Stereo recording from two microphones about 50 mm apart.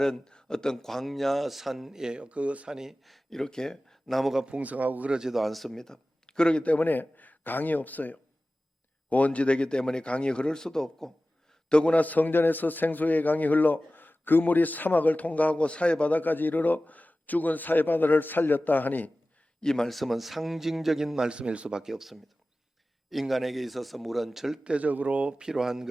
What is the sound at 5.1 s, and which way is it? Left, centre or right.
A man's voice, centre.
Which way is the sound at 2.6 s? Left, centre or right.
Centre.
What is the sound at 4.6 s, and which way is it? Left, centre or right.
Speech, right.